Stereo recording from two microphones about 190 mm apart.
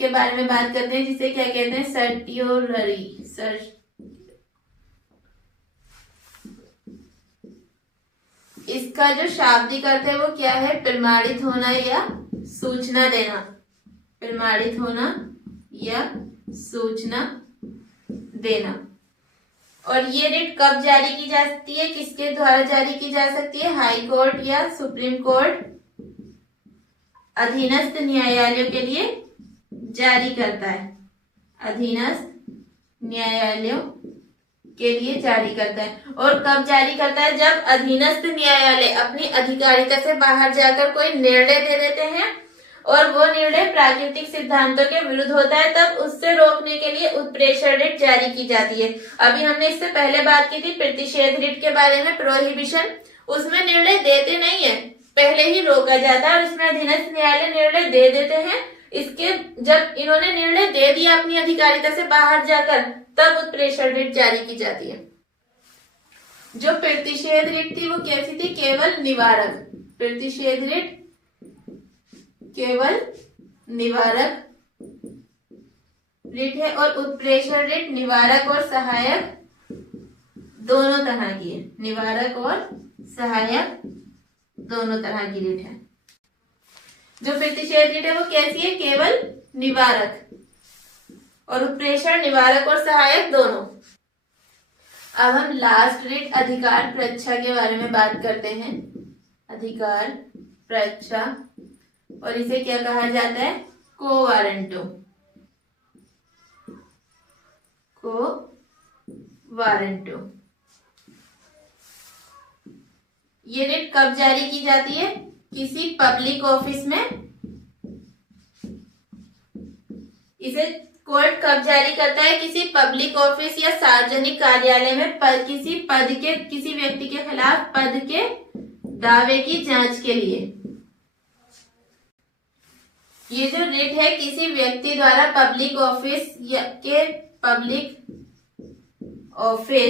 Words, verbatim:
के बारे में बात करते हैं, जिसे क्या कहते हैं, सर्टियोररी सर्ट इसका जो शाब्दिक अर्थ है वो क्या है, प्रमाणित होना या सूचना देना, प्रमाणित होना या सूचना देना। और ये रिट कब जारी की जा सकती है, किसके द्वारा जारी की जा सकती है, हाई कोर्ट या सुप्रीम कोर्ट अधीनस्थ न्यायालयों के लिए जारी करता है, अधीनस्थ न्यायालयों के लिए जारी करता है। और कब जारी करता है, जब अधीनस्थ न्यायालय अपनी अधिकारिता से बाहर जाकर कोई निर्णय दे देते हैं और वो निर्णय प्राकृतिक सिद्धांतों के विरुद्ध होता है, तब उससे रोकने के लिए उत्प्रेषण रिट जारी की जाती है। अभी हमने इससे पहले बात की थी प्रतिषेध रिट के बारे में, प्रोहिबिशन, उसमें निर्णय देते नहीं है, पहले ही रोका जाता है और इसमें अधीनस्थ न्यायालय निर्णय दे देते हैं। इसके जब इन्होंने निर्णय दे दिया अपनी अधिकारिता से बाहर जाकर, तब उत्प्रेषण रिट जारी की जाती है। जो प्रतिषेध रिट थी वो कैसी थी, केवल निवारक, प्रतिषेध रिट केवल निवारक रिट है और उत्प्रेषण रिट निवारक और सहायक दोनों तरह की है, निवारक और सहायक दोनों तरह की रिट है। जो प्रतिषेध रिट है वो कैसी है, केवल निवारक, और उत्प्रेषण निवारक और सहायक दोनों। अब हम लास्ट रिट अधिकार प्रच्छा के बारे में बात करते हैं, अधिकार प्रच्छा, और इसे क्या कहा जाता है, को वारंटो, को वारंटो। ये रिट कब जारी की जाती है, किसी पब्लिक ऑफिस में। इसे कोर्ट कब जारी करता है, किसी पब्लिक ऑफिस या सार्वजनिक कार्यालय में पद, किसी पद के किसी व्यक्ति के खिलाफ पद के दावे की जांच के लिए। ये जो रिट है किसी व्यक्ति द्वारा पब्लिक ऑफिस या के पब्लिक ऑफिस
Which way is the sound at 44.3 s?
15° right (ahead or behind).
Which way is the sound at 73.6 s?
15° right (ahead or behind).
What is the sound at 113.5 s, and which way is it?
A woman's voice, 25° right (ahead or behind).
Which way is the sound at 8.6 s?
20° right (ahead or behind).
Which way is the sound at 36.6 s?
15° right (ahead or behind).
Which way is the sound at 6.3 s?
20° left (ahead or behind).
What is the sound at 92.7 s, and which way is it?
A woman's voice, 30° right (ahead or behind).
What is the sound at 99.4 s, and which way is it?
A woman's voice, 20° right (ahead or behind).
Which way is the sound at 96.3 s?
20° right (ahead or behind).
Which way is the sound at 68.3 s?
20° right (ahead or behind).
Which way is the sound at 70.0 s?
20° right (ahead or behind).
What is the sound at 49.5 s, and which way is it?
A woman's voice, 15° right (ahead or behind).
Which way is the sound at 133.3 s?
25° right (ahead or behind).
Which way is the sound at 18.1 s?
15° left (ahead or behind).